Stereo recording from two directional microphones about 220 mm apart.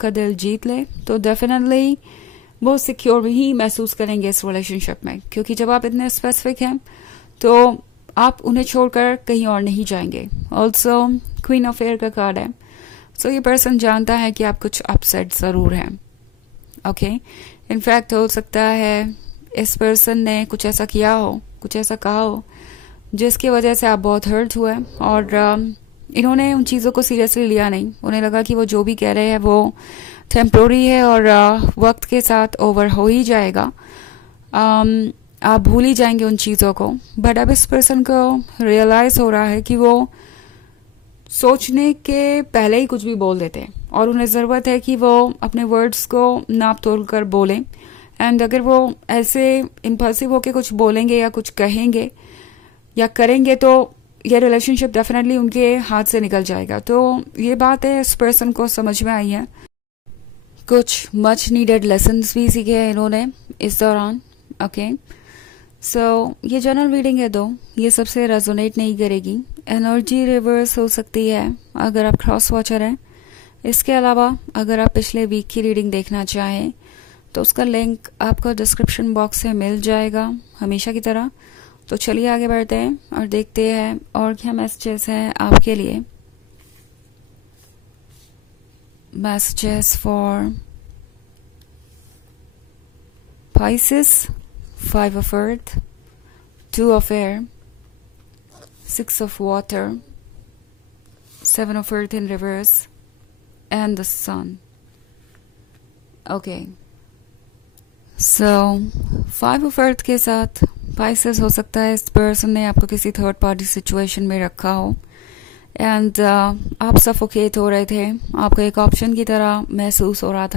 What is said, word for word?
आपका दिल जीत ले तो डेफिनेटली वो सिक्योर ही महसूस करेंगे इस रिलेशनशिप में, क्योंकि जब आप इतने स्पेसिफिक हैं तो आप उन्हें छोड़कर कहीं और नहीं जाएंगे। ऑल्सो क्वीन ऑफ एयर का कार्ड है, सो so ये पर्सन जानता है कि आप कुछ अपसेट जरूर हैं। ओके, इनफैक्ट हो सकता है इस पर्सन ने कुछ ऐसा किया हो, कुछ ऐसा कहा हो जिसकी वजह से आप बहुत हर्ट हुए और uh, इन्होंने उन चीज़ों को सीरियसली लिया नहीं। उन्हें लगा कि वो जो भी कह रहे हैं वो टेम्पोरी है और uh, वक्त के साथ ओवर हो ही जाएगा, um, आप भूल ही जाएंगे उन चीज़ों को। बट अब इस पर्सन को रियलाइज हो रहा है कि वो सोचने के पहले ही कुछ भी बोल देते हैं और उन्हें ज़रूरत है कि वो अपने वर्ड्स को नाप तोल कर बोलें। एंड अगर वो ऐसे इम्पल्सिव होकर कुछ बोलेंगे या कुछ कहेंगे या करेंगे तो ये रिलेशनशिप डेफिनेटली उनके हाथ से निकल जाएगा। तो ये बात है इस पर्सन को समझ में आई है। कुछ मच नीडेड लेसन्स भी सीखे हैं इन्होंने इस दौरान। ओके, सो ये जनरल रीडिंग है दो, ये सबसे रेजोनेट नहीं करेगी। एनर्जी रिवर्स हो सकती है अगर आप क्रॉस वॉचर हैं। इसके अलावा अगर आप पिछले वीक की रीडिंग देखना चाहें तो उसका लिंक आपको डिस्क्रिप्शन बॉक्स में मिल जाएगा हमेशा की तरह। तो चलिए आगे बढ़ते हैं और देखते हैं और क्या मैसेजेस हैं आपके लिए। Messages for Pisces, Five of Earth, Two of Air, Six of Water, Seven of Earth in reverse, and the Sun. Okay. So, Five of Earth के साथ Pisces हो सकता है इस पर्सन ने आपको किसी थर्ड पार्टी सिचुएशन में रखा हो एंड uh, आप सफोकेट हो रहे थे, आपको एक ऑप्शन की तरह महसूस हो रहा था।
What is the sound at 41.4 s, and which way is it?
Speech, 35° left (ahead or behind).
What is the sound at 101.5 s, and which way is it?
A woman's voice, 40° left (ahead or behind).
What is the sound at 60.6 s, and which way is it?
Speech, 45° left (ahead or behind).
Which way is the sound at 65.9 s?
40° left (ahead or behind).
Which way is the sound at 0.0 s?
35° left (ahead or behind).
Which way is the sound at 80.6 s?
40° left (ahead or behind).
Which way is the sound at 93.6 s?
40° left (ahead or behind).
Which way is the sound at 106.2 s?
20° left (ahead or behind).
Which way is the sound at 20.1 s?
35° left (ahead or behind).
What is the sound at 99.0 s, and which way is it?
Speech, 40° left (ahead or behind).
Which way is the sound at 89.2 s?
40° left (ahead or behind).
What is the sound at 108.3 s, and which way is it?
A woman's voice, 45° left (ahead or behind).